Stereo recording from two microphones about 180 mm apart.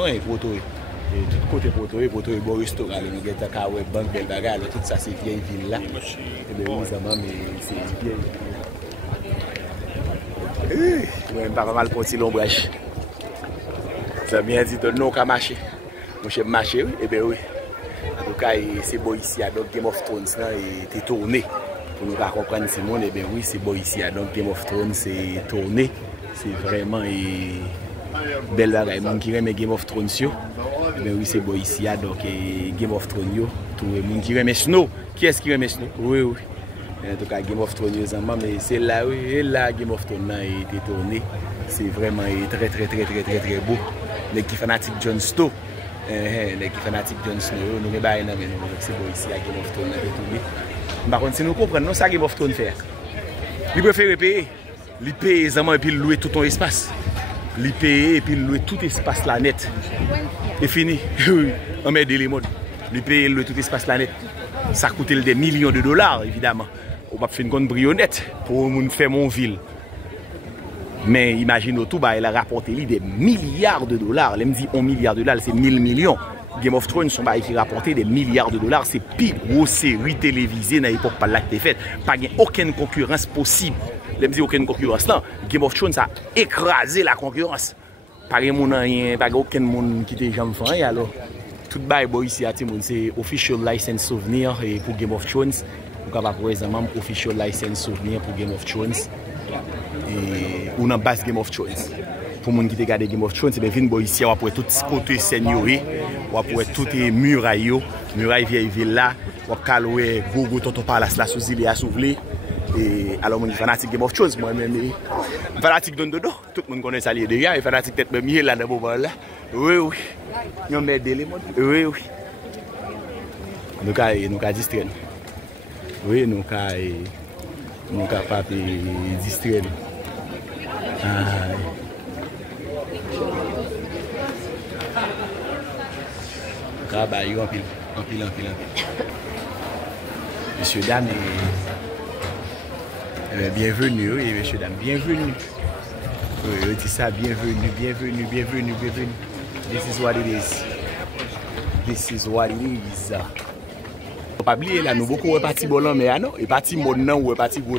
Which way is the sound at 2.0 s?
5° right (ahead or behind).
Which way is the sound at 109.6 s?
20° right (ahead or behind).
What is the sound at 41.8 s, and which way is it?
Speech, 10° right (ahead or behind).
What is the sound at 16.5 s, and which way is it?
Speech, 5° right (ahead or behind).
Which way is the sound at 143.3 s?
20° right (ahead or behind).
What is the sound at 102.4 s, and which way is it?
A man's voice, centre (ahead or behind).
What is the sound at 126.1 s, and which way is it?
Speech, 10° left (ahead or behind).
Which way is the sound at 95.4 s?
5° left (ahead or behind).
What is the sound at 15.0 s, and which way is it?
Speech, centre (ahead or behind).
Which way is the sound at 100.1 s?
5° right (ahead or behind).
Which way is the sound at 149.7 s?
10° right (ahead or behind).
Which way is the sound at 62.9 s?
15° right (ahead or behind).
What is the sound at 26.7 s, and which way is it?
Speech, 5° right (ahead or behind).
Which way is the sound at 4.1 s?
Centre (ahead or behind).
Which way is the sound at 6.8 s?
10° left (ahead or behind).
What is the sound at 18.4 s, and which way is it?
Speech, 5° right (ahead or behind).